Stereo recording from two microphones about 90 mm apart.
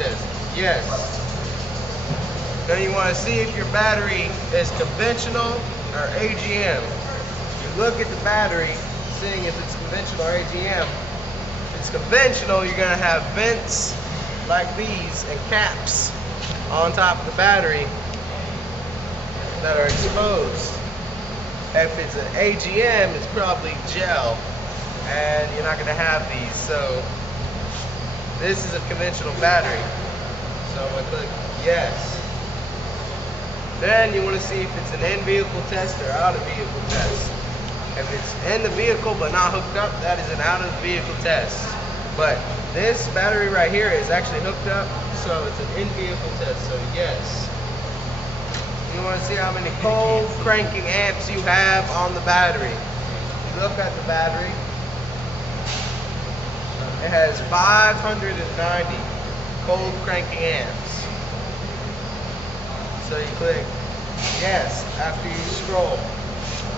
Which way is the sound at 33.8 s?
15° left (ahead or behind).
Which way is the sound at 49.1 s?
25° left (ahead or behind).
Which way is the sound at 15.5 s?
15° right (ahead or behind).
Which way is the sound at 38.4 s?
15° left (ahead or behind).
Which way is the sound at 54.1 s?
40° left (ahead or behind).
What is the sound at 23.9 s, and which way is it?
Speech, 10° right (ahead or behind).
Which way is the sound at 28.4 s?
10° left (ahead or behind).